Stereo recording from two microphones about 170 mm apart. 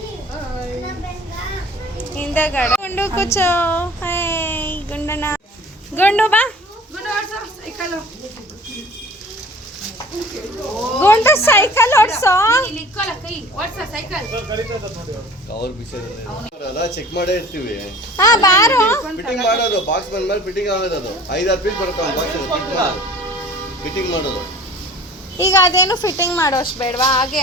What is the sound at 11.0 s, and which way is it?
A woman's voice, 15° left (ahead or behind).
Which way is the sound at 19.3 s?
90° left.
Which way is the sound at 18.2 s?
20° left (ahead or behind).